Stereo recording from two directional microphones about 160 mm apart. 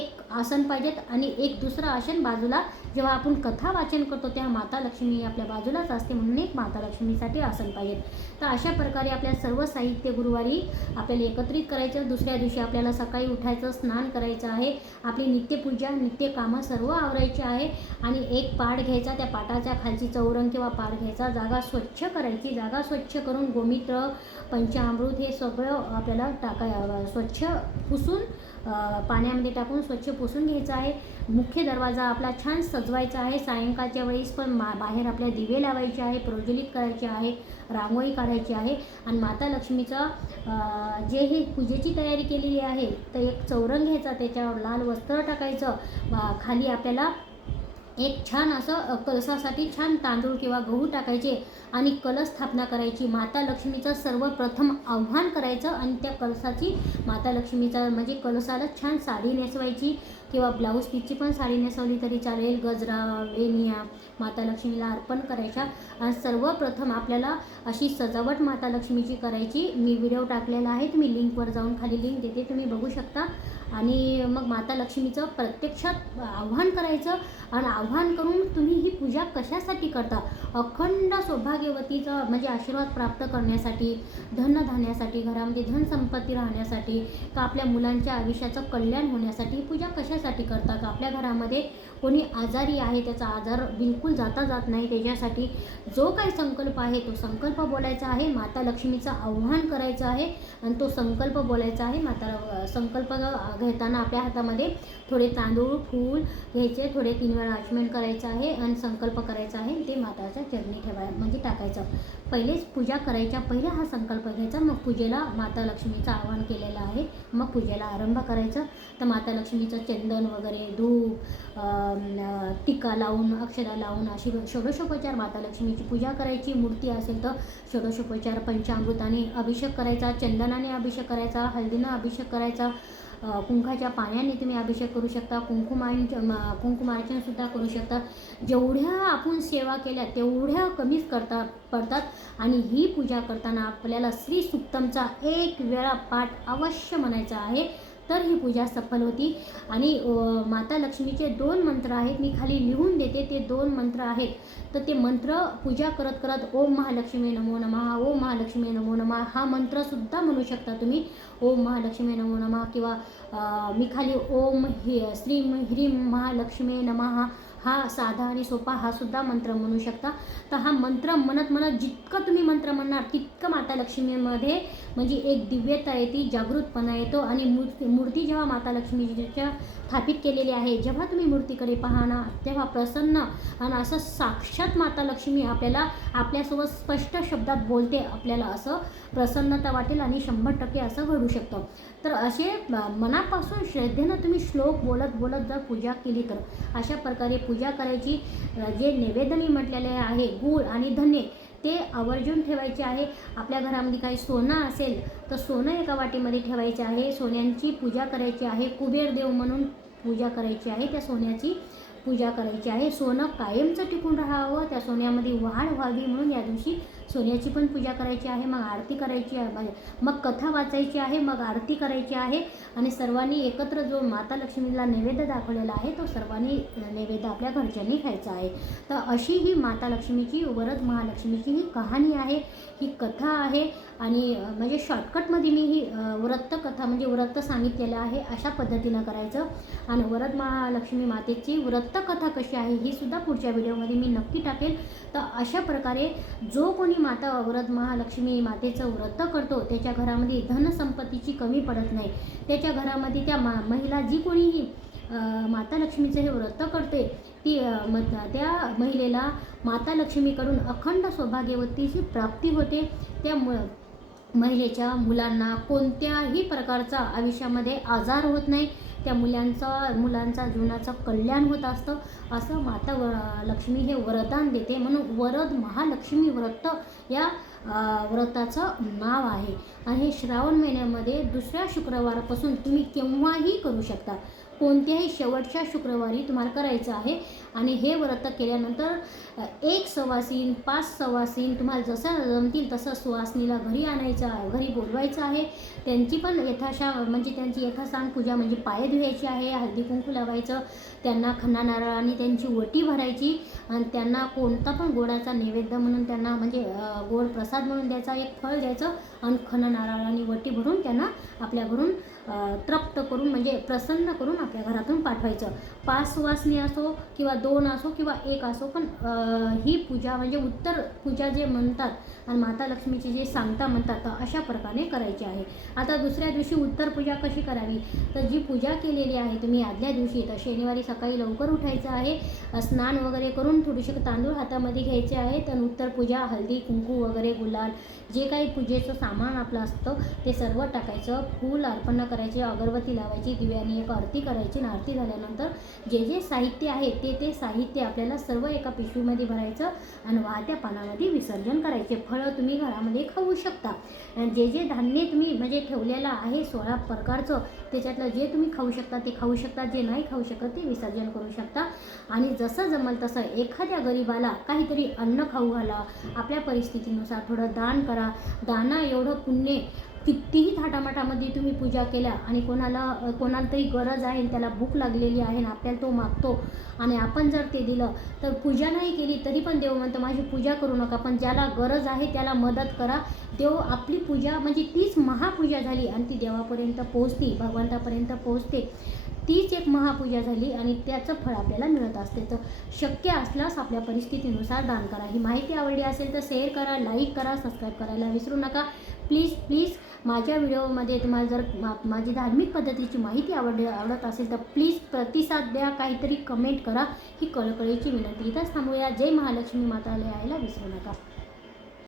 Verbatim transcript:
एक आसन पाहिजेत आणि एक दुसरं आसन बाजूला. जेव्हा आपण कथा वाचन करतो तेव्हा माता लक्ष्मी आपल्या बाजूलाच असते, म्हणून एक माता लक्ष्मीसाठी आसन पाहिजेत. तर अशा प्रकारे आपल्या सर्व साहित्य गुरुवारी आपल्याला एकत्रित करायचं. दुसऱ्या दिवशी आपल्याला सकाळी उठायचं, स्नान करायचं आहे, आपली नित्यपूजा नित्य कामं सर्व आवरायची आहे आणि एक पाट घ्यायचा. त्या पाटाच्या खालची चौरंग किंवा पाट घ्यायचा, जागा स्वच्छ करायची. जागा स्वच्छ करून गोमित्र, पंचामृत हे सगळं आपल्याला टाकाय स्वच्छ पुसून पाण्यामध्ये टाकून स्वच्छ पुसून घ्यायचं आहे. मुख्य दरवाजा आपला छान सजवायचा आहे. सायंकाळच्या वेळेस पण मा बाहेर आपल्या दिवे लावायचे आहे, प्रज्वलित करायचे आहे, रांगोळी काढायची आहे. आणि माता लक्ष्मीचा जे हे पूजेची तयारी केलेली आहे तर एक चौरंग घ्यायचा, त्याच्यावर लाल वस्त्र टाकायचं. खाली आपल्याला एक छान असं कलशासाठी छान तांदूळ किंवा गहू टाकायचे आणि कलश स्थापना करायची. माता लक्ष्मीचं सर्वप्रथम आव्हान करायचं आणि त्या कलशाची माता लक्ष्मीचा म्हणजे कलशाला छान साडी नेसवायची किंवा ब्लाऊज पीसची पण साडी नेसवली तरी चालेल. गजरा, वेनिया माता लक्ष्मीला अर्पण करायच्या. आणि सर्वप्रथम आपल्याला अशी सजावट माता लक्ष्मीची करायची. मी व्हिडिओ टाकलेला आहे, तुम्ही लिंकवर जाऊन खाली लिंक देते, तुम्ही बघू शकता. आणि मग माता लक्ष्मीचं प्रत्यक्षात आव्हान करायचं आणि आव्हान करून तुम्ही ही पूजा कशासाठी करता? अखंड सौभाग्यवतीचं म्हणजे आशीर्वाद प्राप्त करण्यासाठी, धनधान्यासाठी, घरामध्ये धनसंपत्ती राहण्यासाठी, का आपल्या मुलांच्या आयुष्याचं कल्याण होण्यासाठी ही पूजा कशासाठी करता? का आपल्या घरामध्ये कोणी आजारी आहे, त्याचा आजार बिलकुल जाता जात नाही, त्याच्यासाठी जो काही संकल्प आहे तो संकल्प बोलायचा आहे, माता लक्ष्मीचं आव्हान करायचं आहे आणि तो संकल्प बोलायचा आहे. माता संकल्प घेताना आपल्या हातामध्ये थोडे तांदूळ, फूल घ्यायचे, थोडे तीन वेळा आचमन करायचं आहे आणि संकल्प करायचा आहे. ते माताच्या चरणी ठेवाय म्हणजे टाकायचं. पहिलेच पूजा करायच्या पहिले हा संकल्प घ्यायचा, मग पूजेला माता लक्ष्मीचं आवाहन केलेलं आहे, मग पूजेला आरंभ करायचं. तर माता लक्ष्मीचं चंदन वगैरे, धूप, टिका लावून, अक्षदा लावून अशी षोडशोपचार माता लक्ष्मीची पूजा करायची. मूर्ती असेल तर षोडशोपचार पंचामृताने अभिषेक करायचा, चंदनाने अभिषेक करायचा, हळदीनं अभिषेक करायचा, कुंकाच्या पाण्याने तुम्ही अभिषेक करू शकता, कुंकुमार्चन कुंकुमार्चनसुद्धा करू शकता. जेवढ्या आपण सेवा केल्या तेवढ्या कमीच करता पडतात. आणि ही पूजा करताना आपल्याला श्री सुक्तमचा एक वेळा पाठ अवश्य म्हणायचा आहे, तर ही पूजा सफल होती. आणि माता लक्ष्मीचे दोन मंत्र आहेत, मी खाली लिहून देते. ते दोन मंत्र आहेत, तर ते मंत्र पूजा करत करत ओम महालक्ष्मी नमो नमः, ओम महालक्ष्मी नमो नमः हा मंत्रसुद्धा म्हणू शकता तुम्ही. ओम महालक्ष्मी नमो नमः किंवा मी खाली ओम हि श्रीम ह्रीम महालक्ष्मी नमः हा साधा आणि सोपा हा सुद्धा मंत्र म्हणू शकता. तर हा मंत्र म्हणत म्हणत जितकं तुम्ही मंत्र म्हणणार तितकं माता लक्ष्मीमध्ये म्हणजे एक दिव्यता येते, जागृतपणा येतो. आणि मूर्ती मूर्ती जेव्हा माता लक्ष्मीच्या स्थापित केलेली आहे, जेव्हा तुम्ही मूर्तीकडे पाहणार तेव्हा प्रसन्न आणि असं साक्षात माता लक्ष्मी आपल्याला आपल्यासोबत स्पष्ट शब्दात बोलते, आपल्याला असं प्रसन्नता वाटेल आणि शंभर टक्के असं घडू शकतं. तर असे मनापासून श्रद्धेनं तुम्ही श्लोक बोलत बोलत जर पूजा केली तर अशा प्रकारे पूजा करायची. जे नैवेद्य मी म्हटलेले आहे गूळ आणि धान्य ते आवर्जून ठेवायचे आहे. आपल्या घरामध्ये काही सोनं असेल तर सोनं एका वाटीमध्ये ठेवायचे आहे. सोन्यांची पूजा करायची आहे, कुबेर देव म्हणून पूजा करायची आहे, त्या सोन्याची पूजा करायची आहे. सोनं कायमचं टिकून राहावं, त्या सोन्यामध्ये वाढ व्हावी म्हणून या दिवशी सोन्याची पण पूजा करायची आहे. मग आरती करायची आहे, मग कथा वाचायची आहे, मग आरती करायची आहे आणि सर्वांनी एकत्र जो माता लक्ष्मीला नैवेद्य दाखवलेला आहे तो सर्वांनी नैवेद्य आपल्या घरच्यांनी खायचा आहे. तर अशी ही माता लक्ष्मीची, वरद महालक्ष्मीची ही कहाणी आहे, ही कथा आहे. आणि म्हणजे शॉर्टकटमध्ये मी ही व्रत कथा म्हणजे व्रत सांगितलेलं आहे, अशा पद्धतीनं करायचं. आणि वरद महालक्ष्मी मातेची व्रत कथा कशी आहे ही सुद्धा पुढच्या व्हिडिओमध्ये मी नक्की टाकेल. तर अशा प्रकारे जो कोणी माता वरद महालक्ष्मी मातेचं व्रत करतो त्याच्या घरामध्ये धनसंपत्तीची कमी पडत नाही. त्याच्या घरामध्ये त्या मा महिला जी कोणीही माता लक्ष्मीचं हे व्रत करते ती त्या महिलेला माता लक्ष्मीकडून अखंड सौभाग्यवतीची प्राप्ती होते. त्यामुळं महिलेच्या मुलांना कोणत्याही प्रकारचा आयुष्यामध्ये आजार होत नाही, त्या मुलांचा मुलांचा जीवनाचं कल्याण होत असतं, असं माता व लक्ष्मी हे वरदान देते. म्हणून वरद महालक्ष्मी व्रत या व्रताचं नाव आहे. आणि हे श्रावण महिन्यामध्ये दुसऱ्या शुक्रवारापासून तुम्ही केव्हाही करू शकता, कोणत्याही शेवटच्या शुक्रवारी तुम्हाला करायचं आहे. आणि हे व्रत केल्यानंतर एक सवासीन पाच सवासीन तुम्हाला जसं जमतील तसं सुवासिनीला घरी आणायचं आहे, घरी बोलवायचं आहे. त्यांची पण यथाशा म्हणजे त्यांची यथासांग पूजा म्हणजे पाय धुवायची आहे, हळदी कुंकू लावायचं, त्यांना खन्ना नारळाने त्यांची ओटी भरायची आणि त्यांना कोणता पण गोडाचा नैवेद्य म्हणून त्यांना म्हणजे गोड प्रसाद म्हणून द्यायचा, एक फळ द्यायचं आणि खन्ना नारळाने ओटी भरून त्यांना आपल्या घरून तृप्त करून म्हणजे प्रसन्न करून आपल्या घरातून पाठवायचं. पाच सुवासिनी असो किंवा दोन असो किंवा एक असो, पण ही पूजा म्हणजे उत्तर पूजा जे म्हणतात आणि माता लक्ष्मीची जे सांगता म्हणतात तर अशा प्रकारे करायची आहे. आता दुसऱ्या दिवशी उत्तर पूजा कशी करावी, तर जी पूजा केलेली आहे तुम्ही आदल्या दिवशी तर शनिवारी सकाळी लवकर उठायचं आहे, स्नान वगैरे करून थोडेसे तांदूळ हातामध्ये घ्यायचे आहेत आणि उत्तर पूजा हळदी कुंकू वगैरे गुलाल जे काही पूजेचं सामान आपलं असतं ते सर्व टाकायचं, फूल अर्पण करायचे, अगरबत्ती लावायची, दिव्याने एक आरती करायची. आणि आरती झाल्यानंतर जे जे साहित्य आहे ते ते साहित्य आपल्याला सर्व एका पिशवीमध्ये भरायचं आणि वाहत्या पानामध्ये विसर्जन करायचे. फळं तुम्ही घरामध्ये खाऊ शकता, जे जे धान्य तुम्ही म्हणजे ठेवलेलं आहे सोळा प्रकारचं त्याच्यातलं जे तुम्ही खाऊ शकता ते खाऊ शकता, जे नाही खाऊ शकत ते विसर्जन करू शकता. आणि जसं जमल तसं एखाद्या गरीबाला काहीतरी अन्न खाऊ घाला, आपल्या परिस्थितीनुसार थोडं दान करा. दाना एवढं पुण्य कितीही थाटामाटामध्ये तुम्ही पूजा केल्या आणि कोणाला कोणाला तरी गरज आहे त्याला भूक लागलेली आहे आणि आपल्याला तो मागतो आणि आपण जर ते दिलं तर पूजा नाही केली तरी पण देव म्हणतो माझी पूजा करू नका, पण ज्याला गरज आहे त्याला मदत करा. देव आपली पूजा म्हणजे तीच महापूजा झाली आणि ती देवापर्यंत पोहोचते, भगवंतापर्यंत पोहोचते. तीच एक महापूजा झाली आणि त्याचं फळ आपल्याला मिळत असते. तर शक्य असल्यास आपल्या परिस्थितीनुसार दान करा. ही माहिती आवडली असेल तर शेअर करा, लाईक करा, सबस्क्राईब करायला विसरू नका. प्लीज प्लीज माझ्या व्हिडिओमध्ये तुम्हाला जर मा माझी धार्मिक पद्धतीची माहिती आवड आवडत असेल तर प्लीज प्रतिसाद द्या, काहीतरी कमेंट करा. ही कळकळीची विनंती. इथंच थांबूया. जय महालक्ष्मी माता यायला विसरू नका.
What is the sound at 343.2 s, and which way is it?
A woman's voice, 20° left (ahead or behind).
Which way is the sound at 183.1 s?
20° left (ahead or behind).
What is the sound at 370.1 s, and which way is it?
A woman's voice, 20° left (ahead or behind).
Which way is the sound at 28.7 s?
20° left (ahead or behind).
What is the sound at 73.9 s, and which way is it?
A woman's voice, 20° left (ahead or behind).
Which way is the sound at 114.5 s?
20° left (ahead or behind).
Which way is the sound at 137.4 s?
25° left (ahead or behind).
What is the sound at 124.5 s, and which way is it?
A woman's voice, 20° left (ahead or behind).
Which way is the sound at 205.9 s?
15° left (ahead or behind).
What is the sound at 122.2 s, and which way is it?
A woman's voice, 15° left (ahead or behind).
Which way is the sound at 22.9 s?
20° left (ahead or behind).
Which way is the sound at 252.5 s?
20° left (ahead or behind).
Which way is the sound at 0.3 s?
20° left (ahead or behind).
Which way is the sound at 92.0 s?
20° left (ahead or behind).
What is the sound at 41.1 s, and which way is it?
A woman's voice, 20° left (ahead or behind).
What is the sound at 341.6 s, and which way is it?
A woman's voice, 20° left (ahead or behind).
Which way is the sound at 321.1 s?
20° left (ahead or behind).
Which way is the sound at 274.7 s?
20° left (ahead or behind).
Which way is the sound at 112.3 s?
20° left (ahead or behind).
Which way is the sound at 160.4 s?
20° left (ahead or behind).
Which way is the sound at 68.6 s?
20° left (ahead or behind).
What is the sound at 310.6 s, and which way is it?
A woman's voice, 20° left (ahead or behind).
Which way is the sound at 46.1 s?
20° left (ahead or behind).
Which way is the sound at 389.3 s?
20° left (ahead or behind).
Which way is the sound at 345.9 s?
20° left (ahead or behind).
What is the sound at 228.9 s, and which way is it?
A woman's voice, 15° left (ahead or behind).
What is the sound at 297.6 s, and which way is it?
A woman's voice, 20° left (ahead or behind).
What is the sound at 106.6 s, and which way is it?
A woman's voice, 20° left (ahead or behind).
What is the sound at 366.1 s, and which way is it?
A woman's voice, 20° left (ahead or behind).